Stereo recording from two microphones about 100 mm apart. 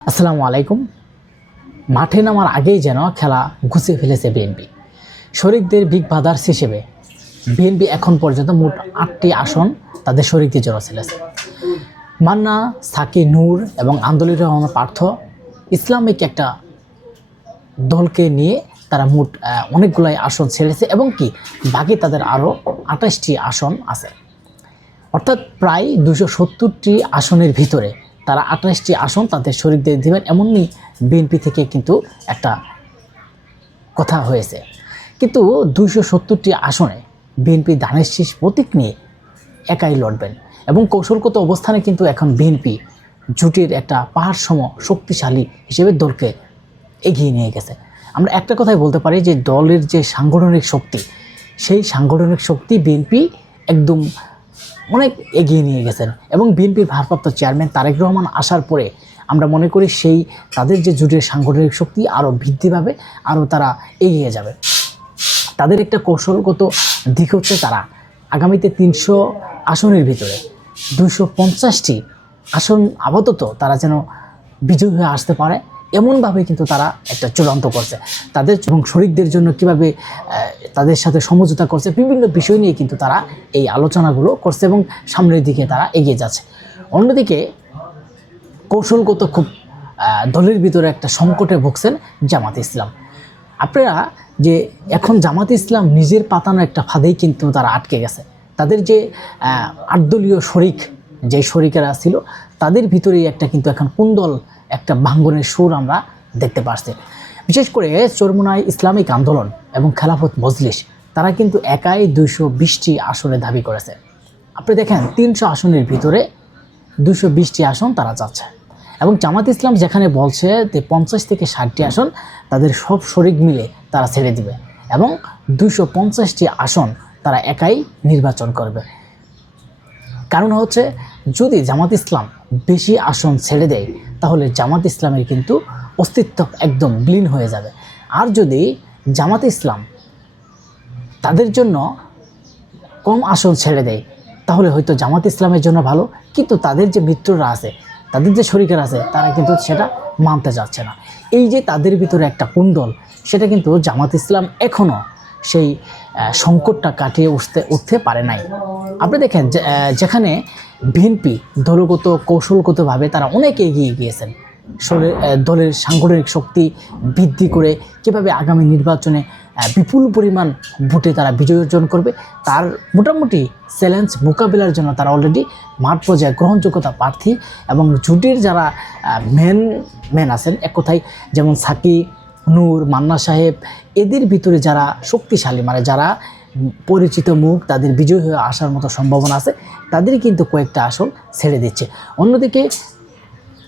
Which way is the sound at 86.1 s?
35° right (ahead or behind).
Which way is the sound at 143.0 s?
35° right (ahead or behind).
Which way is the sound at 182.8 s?
45° right (ahead or behind).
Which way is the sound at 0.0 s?
30° right (ahead or behind).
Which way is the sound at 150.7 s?
35° right (ahead or behind).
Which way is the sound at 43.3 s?
30° right (ahead or behind).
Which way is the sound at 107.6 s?
30° right (ahead or behind).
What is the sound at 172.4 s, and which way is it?
A woman's voice, 30° right (ahead or behind).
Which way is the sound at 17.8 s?
30° right (ahead or behind).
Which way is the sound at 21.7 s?
40° right (ahead or behind).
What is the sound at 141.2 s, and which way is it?
Speech, 35° right (ahead or behind).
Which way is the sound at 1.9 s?
35° right (ahead or behind).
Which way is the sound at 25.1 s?
40° right (ahead or behind).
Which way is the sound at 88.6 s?
30° right (ahead or behind).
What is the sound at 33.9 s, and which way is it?
A woman's voice, 30° right (ahead or behind).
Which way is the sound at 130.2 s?
30° right (ahead or behind).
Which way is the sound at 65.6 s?
35° right (ahead or behind).